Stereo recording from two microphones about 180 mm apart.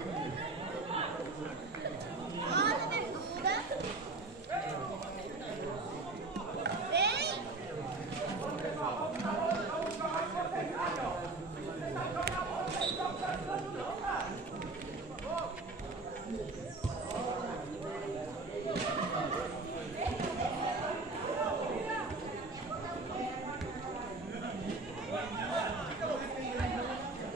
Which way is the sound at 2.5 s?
70° right (ahead or behind).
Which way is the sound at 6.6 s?
70° right (ahead or behind).